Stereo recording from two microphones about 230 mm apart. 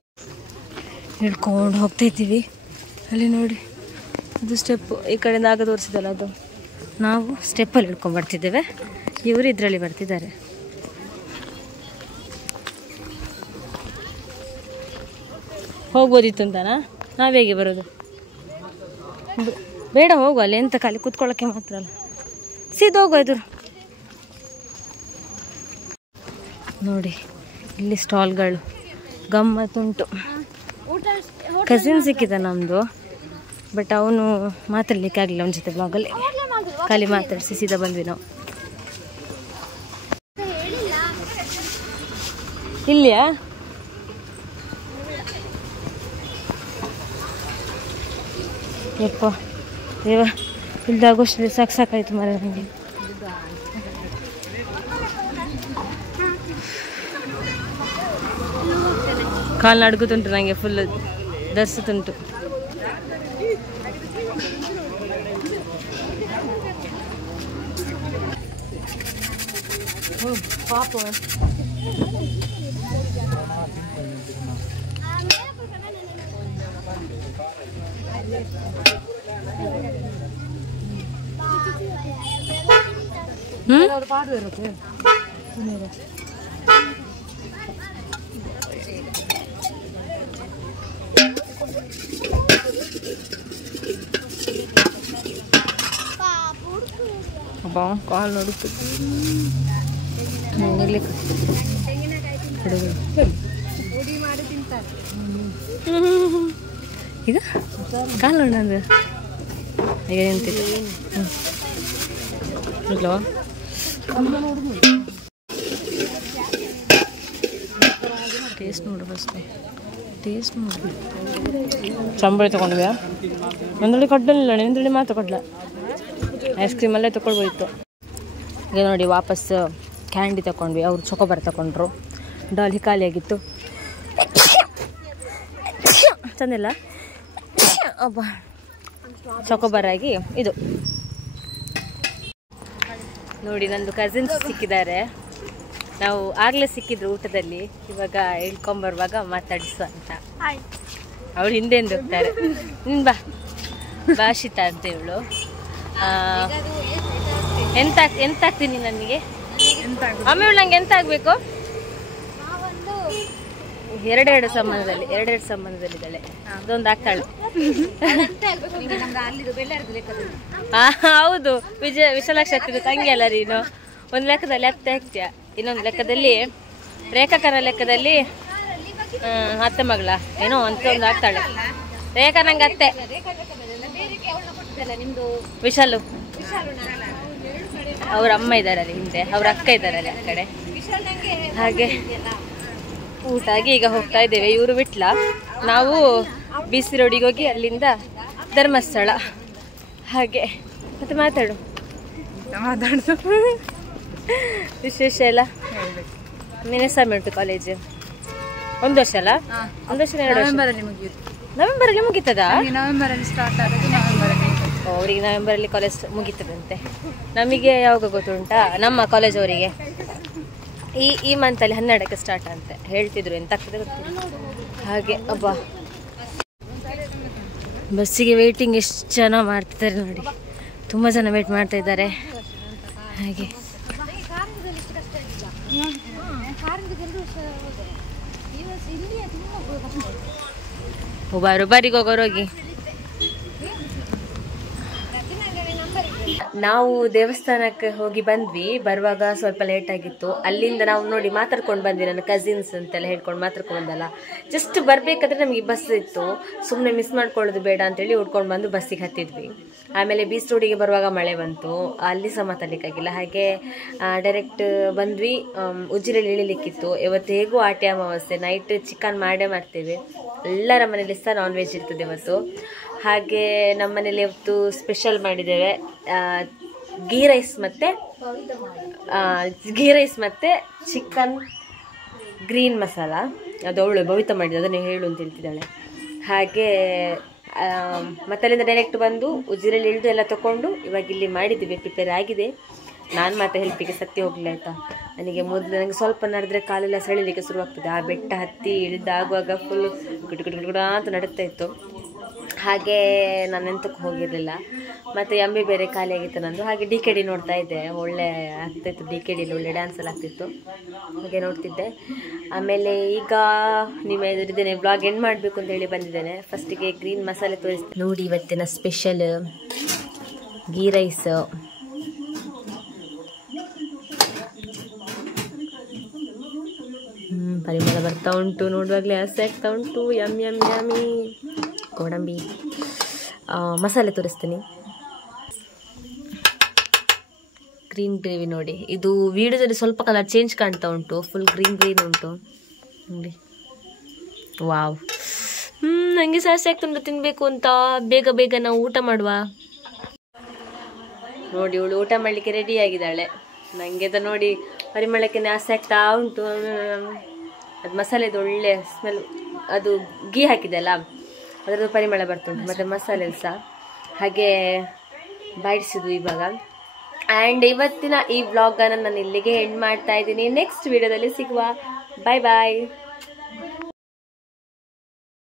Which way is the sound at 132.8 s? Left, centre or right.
Centre.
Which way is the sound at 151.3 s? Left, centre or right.
Centre.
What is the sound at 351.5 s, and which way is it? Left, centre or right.
Speech, centre.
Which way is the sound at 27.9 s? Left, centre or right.
Centre.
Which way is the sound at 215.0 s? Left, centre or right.
Centre.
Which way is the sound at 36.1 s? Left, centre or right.
Right.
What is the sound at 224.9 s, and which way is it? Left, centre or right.
Speech, centre.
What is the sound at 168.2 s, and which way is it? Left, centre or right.
A woman's voice, centre.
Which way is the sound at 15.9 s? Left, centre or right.
Right.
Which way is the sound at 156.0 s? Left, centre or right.
Left.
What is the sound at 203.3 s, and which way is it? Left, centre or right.
Speech, centre.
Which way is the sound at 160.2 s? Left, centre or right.
Centre.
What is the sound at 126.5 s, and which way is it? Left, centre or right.
Speech, centre.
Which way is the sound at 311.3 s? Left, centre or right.
Centre.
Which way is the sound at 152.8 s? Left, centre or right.
Centre.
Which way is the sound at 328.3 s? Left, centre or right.
Centre.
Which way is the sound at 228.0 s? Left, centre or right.
Centre.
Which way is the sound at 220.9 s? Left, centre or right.
Centre.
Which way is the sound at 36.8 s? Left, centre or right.
Centre.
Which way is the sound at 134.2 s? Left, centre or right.
Centre.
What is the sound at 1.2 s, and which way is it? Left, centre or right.
Speech, centre.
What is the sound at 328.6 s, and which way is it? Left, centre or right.
A woman's voice, centre.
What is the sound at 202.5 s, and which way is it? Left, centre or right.
Speech, centre.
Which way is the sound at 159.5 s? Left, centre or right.
Left.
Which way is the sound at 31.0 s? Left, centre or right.
Right.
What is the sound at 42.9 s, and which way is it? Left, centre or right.
Speech, right.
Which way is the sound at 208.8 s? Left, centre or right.
Centre.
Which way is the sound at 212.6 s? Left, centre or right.
Centre.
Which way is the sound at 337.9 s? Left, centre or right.
Centre.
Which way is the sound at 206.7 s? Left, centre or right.
Centre.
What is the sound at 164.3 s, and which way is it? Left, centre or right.
A woman's voice, centre.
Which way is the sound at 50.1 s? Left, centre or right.
Centre.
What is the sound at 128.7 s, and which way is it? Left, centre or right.
Speech, centre.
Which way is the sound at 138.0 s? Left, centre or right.
Centre.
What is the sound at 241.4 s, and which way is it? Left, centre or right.
A woman's voice, centre.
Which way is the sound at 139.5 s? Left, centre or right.
Centre.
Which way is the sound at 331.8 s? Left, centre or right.
Centre.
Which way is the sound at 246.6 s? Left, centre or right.
Centre.